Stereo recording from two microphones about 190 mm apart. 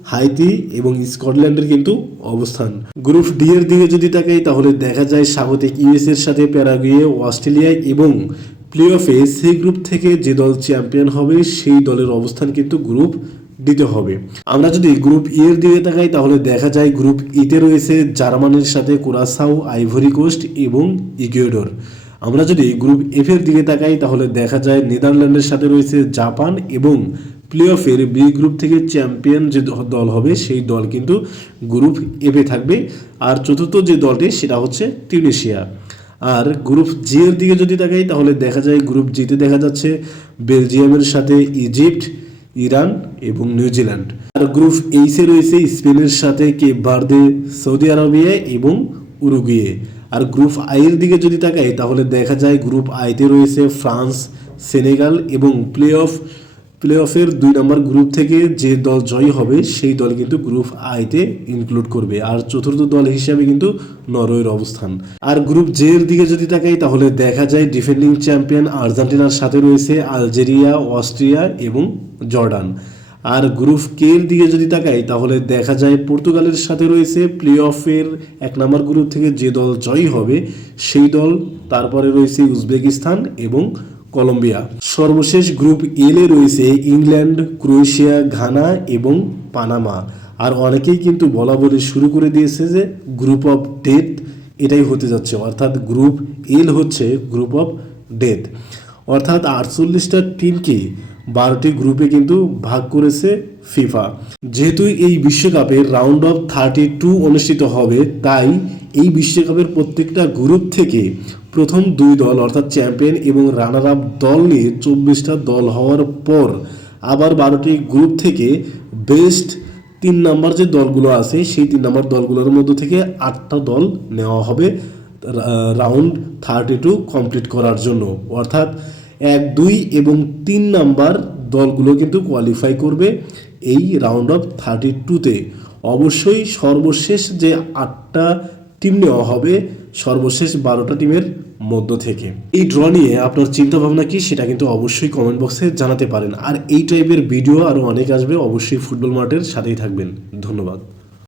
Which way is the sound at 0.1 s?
15° right (ahead or behind).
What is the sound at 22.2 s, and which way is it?
A man's voice, 15° right (ahead or behind).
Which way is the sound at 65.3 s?
20° right (ahead or behind).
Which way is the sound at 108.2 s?
25° right (ahead or behind).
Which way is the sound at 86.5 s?
20° right (ahead or behind).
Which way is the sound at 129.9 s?
25° right (ahead or behind).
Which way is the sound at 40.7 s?
20° right (ahead or behind).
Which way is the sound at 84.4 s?
20° right (ahead or behind).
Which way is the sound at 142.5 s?
15° right (ahead or behind).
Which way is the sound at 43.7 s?
20° right (ahead or behind).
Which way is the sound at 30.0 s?
15° right (ahead or behind).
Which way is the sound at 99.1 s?
20° right (ahead or behind).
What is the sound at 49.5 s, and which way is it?
A man's voice, 20° right (ahead or behind).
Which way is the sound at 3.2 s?
20° right (ahead or behind).